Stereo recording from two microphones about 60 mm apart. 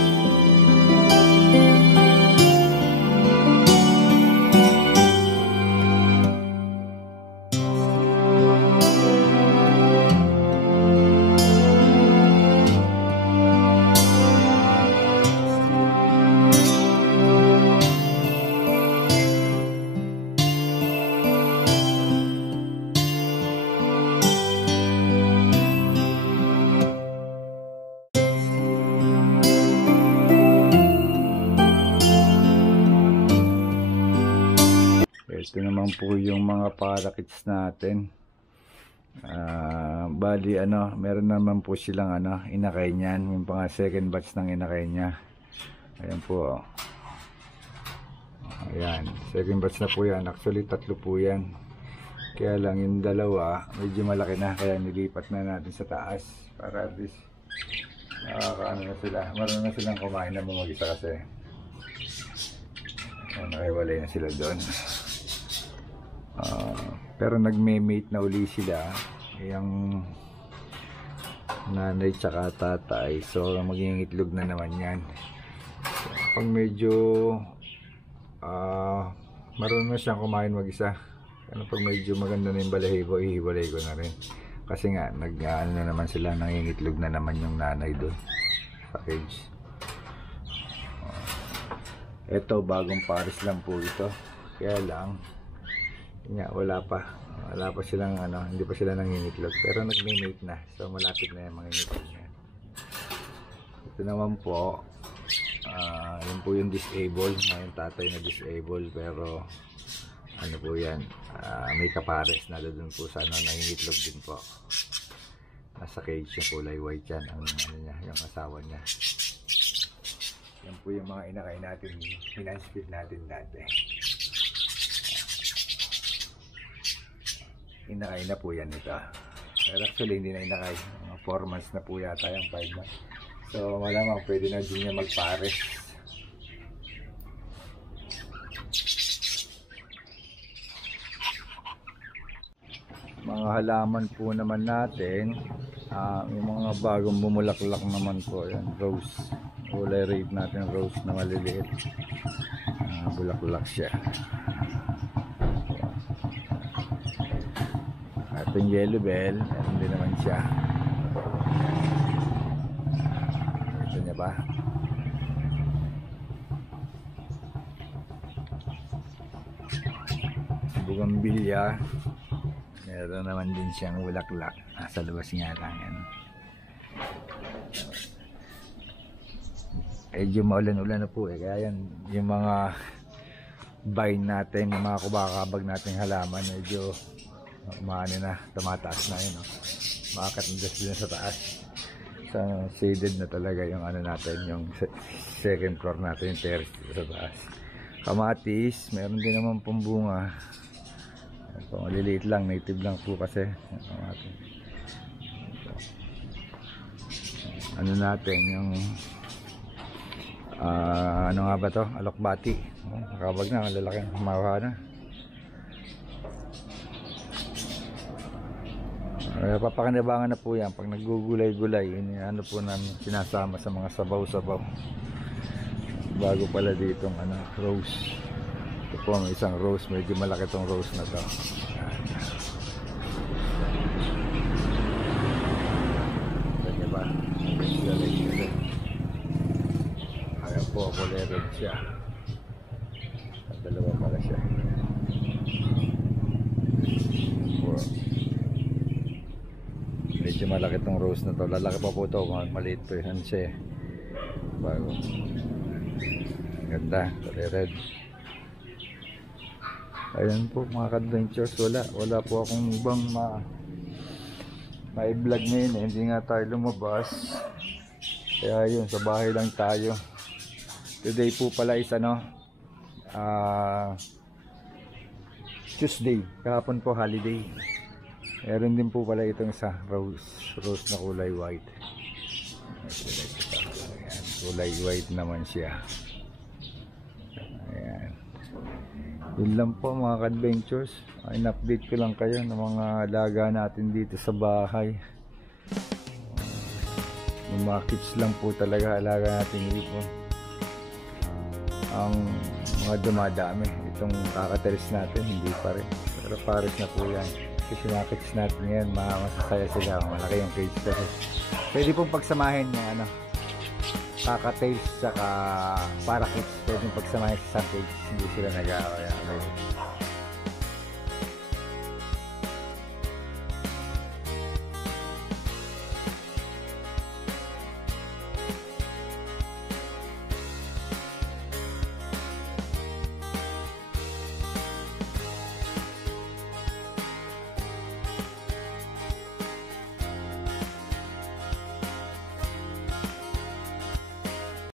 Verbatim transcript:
Ito naman po yung mga parakeets natin. Uh, bali ano, meron naman po silang ano, inakay niyan, yung pang second batch ng inakay niya. Ayan po. Ayan, second batch na po yan. Actually tatlo po yan. Kaya lang yung dalawa medyo malaki na, kaya nilipat na natin sa taas para at least nakakaano na sila. Marunong na silang kumain na mag-isa kasi. Ayan, nakiwalay na sila doon. Uh, pero nagme-mate na uli sila yung nanay tsaka tatay, so magiging itlog na naman yan. So, pag medyo uh, marunong na siyang kumain mag-isa, ano, pag medyo maganda na yung balahibo, ihiwalay ko na rin kasi nga nag ano na naman sila, nangingitlog na naman yung nanay doon sa cage. Uh, eto bagong pares lang po ito, kaya lang nga, wala pa wala pa silang ano, hindi pa sila nangingitlog, pero nagme-mate na, so malapit na yung mga ngitlog na yan. Ito naman po uh, yun po yung disabled, yung tatay na disabled, pero ano po yan, uh, may kapares na doon po sa ano, nangingitlog din po, nasa cage yung kulay white yan, ang ano niya, yung asawa niya. Yan po yung mga inakay natin, hinanspit natin dati. Inakay na po yan ito. Pero actually hindi na inakay. four months na po yata yung five months. So malamang pwede na din niya magpares. Mga halaman po naman natin, uh, yung mga bagong bumulaklak naman po. Yan, rose. Kulay red natin, rose na maliliit. Uh, bulaklak siya. Itong yellow bell, meron din naman siya. Ito niya ba? Bougainvillea, meron naman din siyang bulaklak. Nasa labas nga lang yan. Medyo maulan-ulan na po eh. Kaya yan, yung mga vine natin, yung mga kubakabag natin halaman, medyo maano na, tumataas na yun. No? Maakat na din sa taas. Sa shaded na talaga yung ano natin, yung second floor natin, yung terrace sa taas. Kamatis, meron din naman pong bunga. Ito, maliliit lang, native lang po kasi. Kamatis. Ano natin, yung Uh, ano nga ba to? Alokbati. Oh, nakabag na, malalaki, mawa na. Uh, papakinabangan na po yan pag naggugulay-gulay. Ano po namin sinasama sa mga sabaw-sabaw. Bago pala ditong ano, rose. Ito po may isang rose, medyo malaki tong rose na to. Ganyan ba? Ayan po, kulay red siya. At dalawa pala siya. Po. Medyo malaki tong rose na to. Lalaki pa po ito. Maliit po yan siya. Bago. Ganda. Kulay red. Ayan po mga ka-adventures. Wala. Wala po akong ibang ma ma-vlog ngayon eh. Hindi nga tayo lumabas. Kaya yun, sa bahay lang tayo. Today po pala is ano, uh, Tuesday. Kahapon po holiday. Meron din po pala itong isa, rose, rose na kulay white. Ayan, kulay white naman siya. Ayan. Yun lang po mga ka-adventures. In-update ko lang kayo ng mga alaga natin dito sa bahay. Yung mga kids lang po talaga alaga natin dito. Ang mga dumadami itong kakataris natin hindi pa rin, pero pares na po yan kasi mga kids natin ngayon masasaya sila, malaki yung cage kasi pwede pong pagsamahin yung ano kakatails saka para kids, pwede pong pagsamahin sa isang cage, hindi sila nag-aaway.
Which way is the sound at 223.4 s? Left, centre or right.
Right.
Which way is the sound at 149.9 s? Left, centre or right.
Right.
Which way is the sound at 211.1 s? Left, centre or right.
Centre.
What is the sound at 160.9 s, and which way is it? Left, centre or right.
Vehicle, centre.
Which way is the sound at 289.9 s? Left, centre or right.
Centre.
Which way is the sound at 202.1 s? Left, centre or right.
Centre.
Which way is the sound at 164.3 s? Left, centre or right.
Right.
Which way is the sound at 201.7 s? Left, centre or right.
Right.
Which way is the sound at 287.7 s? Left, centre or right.
Centre.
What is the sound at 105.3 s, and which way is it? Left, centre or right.
Bird, left.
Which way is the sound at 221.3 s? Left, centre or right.
Centre.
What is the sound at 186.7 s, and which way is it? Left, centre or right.
Speech, right.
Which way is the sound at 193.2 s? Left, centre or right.
Right.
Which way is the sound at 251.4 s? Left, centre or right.
Centre.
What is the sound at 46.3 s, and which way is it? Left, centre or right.
Speech, centre.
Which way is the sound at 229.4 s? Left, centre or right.
Centre.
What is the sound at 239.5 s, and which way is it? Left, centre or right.
Vehicle, right.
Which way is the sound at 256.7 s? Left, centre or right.
Left.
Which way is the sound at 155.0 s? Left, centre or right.
Centre.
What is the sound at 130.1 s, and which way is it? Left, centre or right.
Speech, right.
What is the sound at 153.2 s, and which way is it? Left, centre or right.
Speech, centre.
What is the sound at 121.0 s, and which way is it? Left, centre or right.
Speech, right.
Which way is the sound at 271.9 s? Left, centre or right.
Right.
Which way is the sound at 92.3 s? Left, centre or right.
Right.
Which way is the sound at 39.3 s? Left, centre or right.
Centre.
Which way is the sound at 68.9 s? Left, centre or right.
Centre.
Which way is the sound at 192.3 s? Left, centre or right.
Right.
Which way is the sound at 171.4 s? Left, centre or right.
Right.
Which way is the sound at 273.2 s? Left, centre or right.
Right.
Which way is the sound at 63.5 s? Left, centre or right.
Centre.